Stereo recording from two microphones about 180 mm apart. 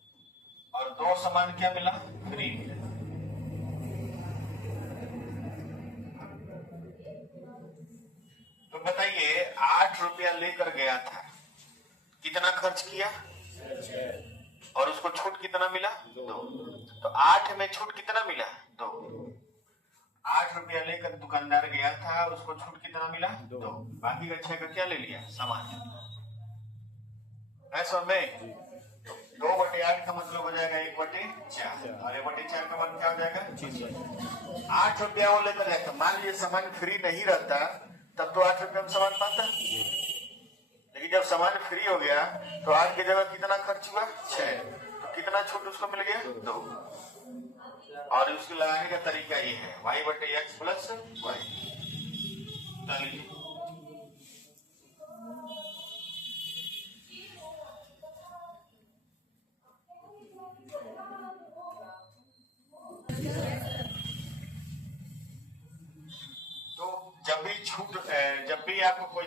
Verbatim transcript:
और दो समान क्या मिला? थ्री। तो बताइए आठ रुपया लेकर गया था, कितना खर्च किया? और उसको छूट कितना मिला? दो। तो आठ में छूट कितना मिला? दो। आठ रुपया लेकर दुकानदार गया था, उसको छूट कितना मिला? दो। बाकी का छह का क्या ले लिया? सामान। ऐसा में दो बटे आठ का मतलब हो जाएगा एक बटे चार, और एक बटे चार का मतलब क्या हो जाएगा? आठ रुपया वो लेकर जाएगा। मान लीजिए सामान फ्री नहीं रहता तब तो आठ रुपया में सामान पाता, लेकिन जब सामान फ्री हो गया तो आठ की जगह कितना खर्च हुआ? छह। तो कितना छूट उसको मिल गया? दो। और उसको लगाने का तरीका ये है वाई बटे एक्स प्लस वाई। तो जब भी छूट जब भी आपको कोई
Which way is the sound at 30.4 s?
20° left (ahead or behind).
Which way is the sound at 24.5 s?
5° left (ahead or behind).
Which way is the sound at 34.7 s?
20° left (ahead or behind).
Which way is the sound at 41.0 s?
15° left (ahead or behind).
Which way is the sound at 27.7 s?
Centre (ahead or behind).